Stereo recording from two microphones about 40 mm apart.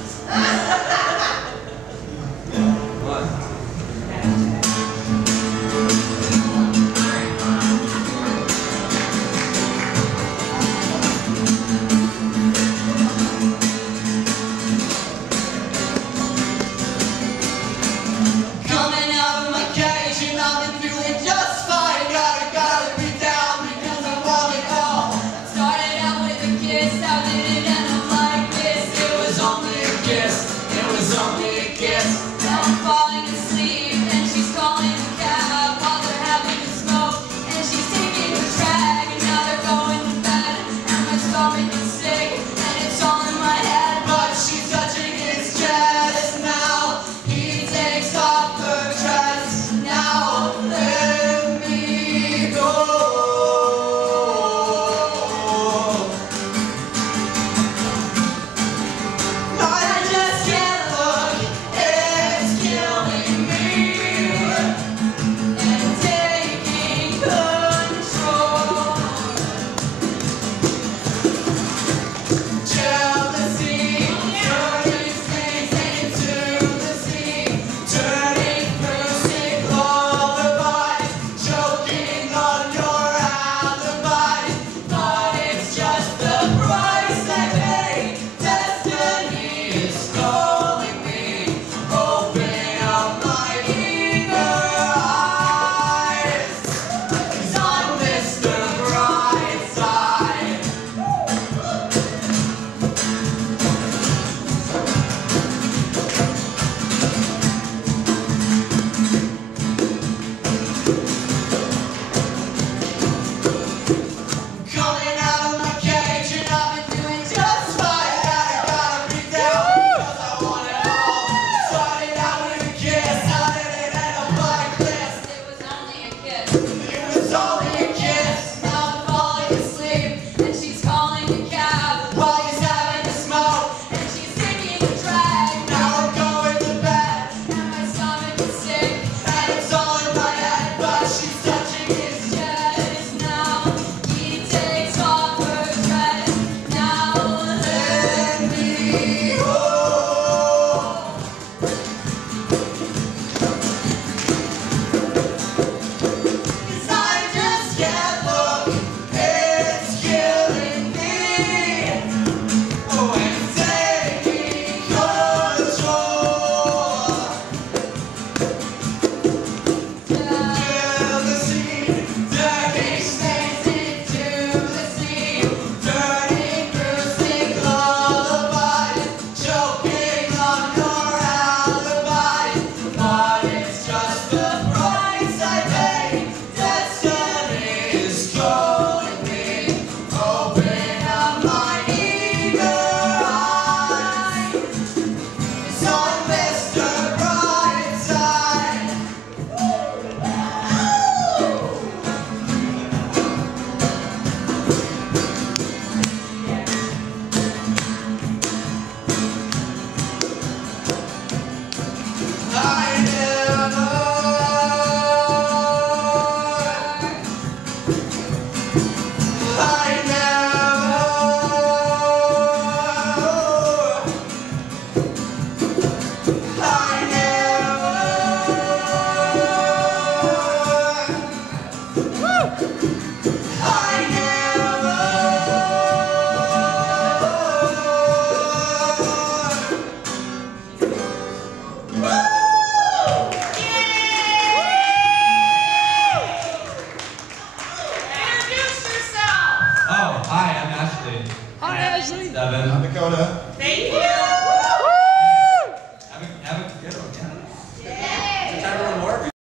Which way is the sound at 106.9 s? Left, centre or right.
Centre.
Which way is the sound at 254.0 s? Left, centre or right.
Right.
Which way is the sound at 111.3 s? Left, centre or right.
Centre.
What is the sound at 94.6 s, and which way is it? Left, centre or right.
Music, centre.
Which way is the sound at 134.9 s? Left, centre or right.
Centre.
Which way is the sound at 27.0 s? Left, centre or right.
Centre.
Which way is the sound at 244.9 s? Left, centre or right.
Centre.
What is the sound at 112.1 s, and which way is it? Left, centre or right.
Music, centre.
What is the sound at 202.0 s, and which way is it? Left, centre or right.
Music, centre.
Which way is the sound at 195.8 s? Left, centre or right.
Centre.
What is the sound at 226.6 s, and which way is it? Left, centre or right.
Music, centre.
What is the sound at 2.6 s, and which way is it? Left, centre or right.
Music, right.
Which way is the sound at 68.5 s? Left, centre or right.
Centre.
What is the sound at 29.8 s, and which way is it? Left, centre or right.
Music, centre.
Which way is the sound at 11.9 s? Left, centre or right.
Right.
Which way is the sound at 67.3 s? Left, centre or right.
Centre.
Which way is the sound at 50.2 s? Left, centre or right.
Centre.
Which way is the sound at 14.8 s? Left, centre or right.
Right.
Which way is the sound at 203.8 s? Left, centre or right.
Right.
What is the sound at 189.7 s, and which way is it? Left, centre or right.
Music, centre.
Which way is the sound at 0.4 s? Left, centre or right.
Centre.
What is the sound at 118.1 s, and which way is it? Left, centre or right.
Music, centre.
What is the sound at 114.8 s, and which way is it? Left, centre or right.
Music, centre.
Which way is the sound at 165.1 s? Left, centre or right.
Centre.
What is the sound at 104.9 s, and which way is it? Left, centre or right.
Music, right.